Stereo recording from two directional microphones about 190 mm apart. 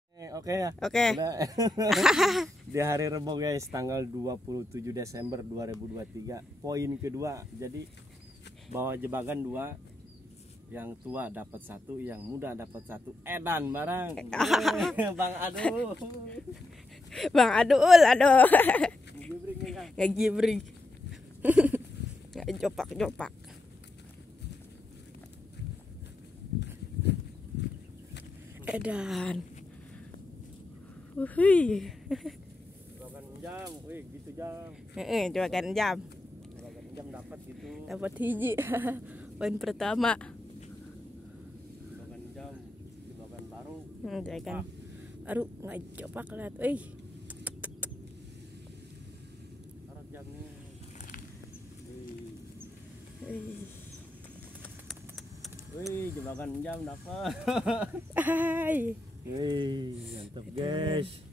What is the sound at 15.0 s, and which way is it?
Speech, 10° right (ahead or behind).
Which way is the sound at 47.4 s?
10° right (ahead or behind).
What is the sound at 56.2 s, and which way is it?
Speech, 10° left (ahead or behind).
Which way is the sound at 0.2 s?
15° right (ahead or behind).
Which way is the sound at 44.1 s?
Centre (ahead or behind).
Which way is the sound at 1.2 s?
20° right (ahead or behind).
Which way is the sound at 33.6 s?
15° right (ahead or behind).